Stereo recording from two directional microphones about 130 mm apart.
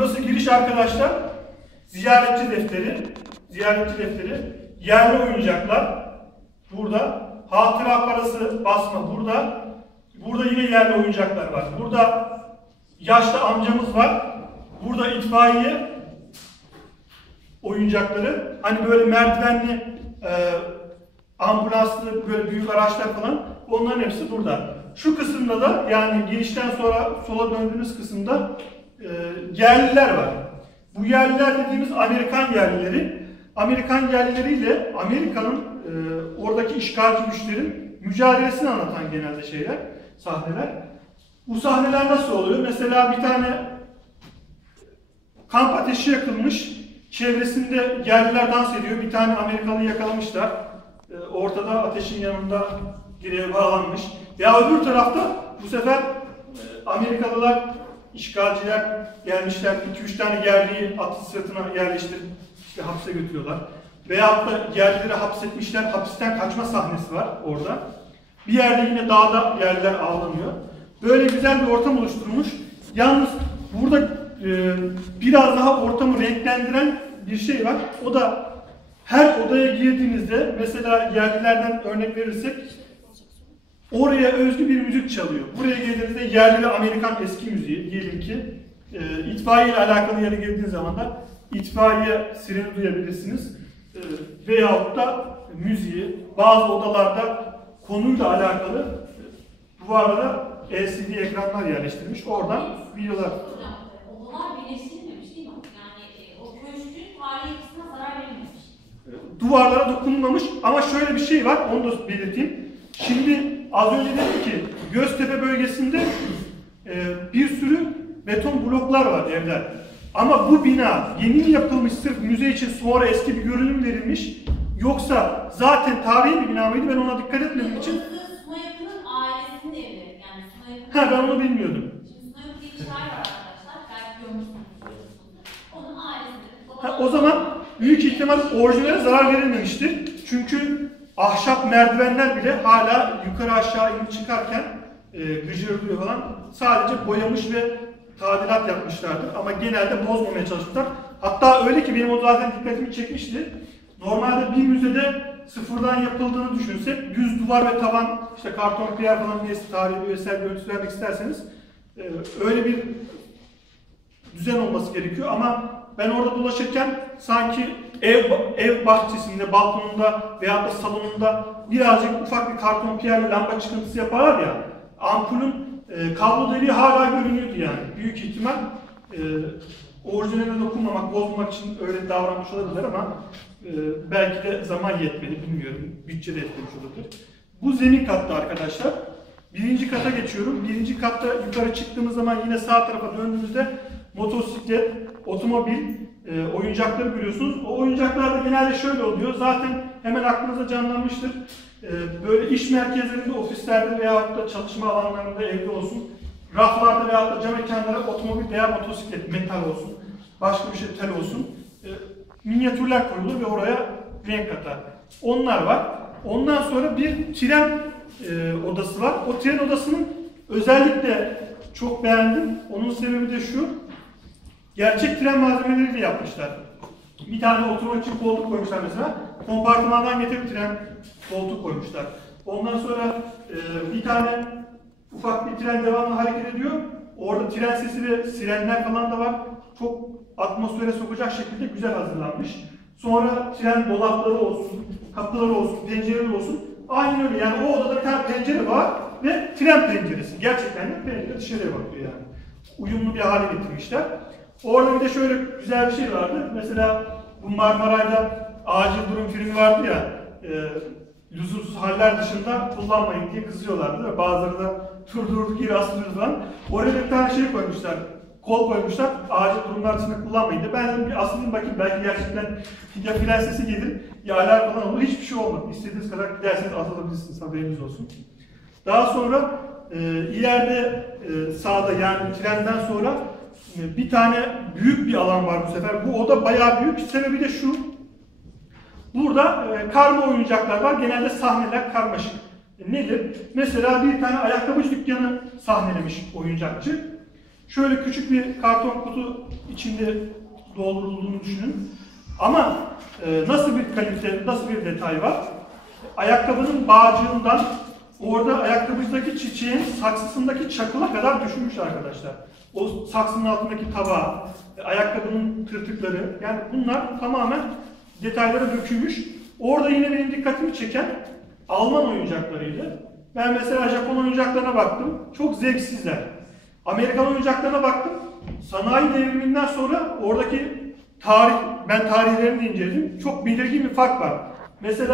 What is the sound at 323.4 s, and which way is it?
A man's voice, 10° right (ahead or behind).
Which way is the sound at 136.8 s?
15° right (ahead or behind).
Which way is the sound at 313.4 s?
15° right (ahead or behind).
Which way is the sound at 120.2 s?
15° right (ahead or behind).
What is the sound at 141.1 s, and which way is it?
A man's voice, 15° right (ahead or behind).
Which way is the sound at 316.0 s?
10° right (ahead or behind).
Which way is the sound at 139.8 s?
10° right (ahead or behind).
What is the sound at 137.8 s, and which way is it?
A man's voice, 15° right (ahead or behind).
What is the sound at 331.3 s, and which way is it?
A man's voice, 10° right (ahead or behind).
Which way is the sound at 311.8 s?
15° right (ahead or behind).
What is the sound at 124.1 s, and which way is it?
A man's voice, 20° right (ahead or behind).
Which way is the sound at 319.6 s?
5° right (ahead or behind).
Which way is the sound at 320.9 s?
15° right (ahead or behind).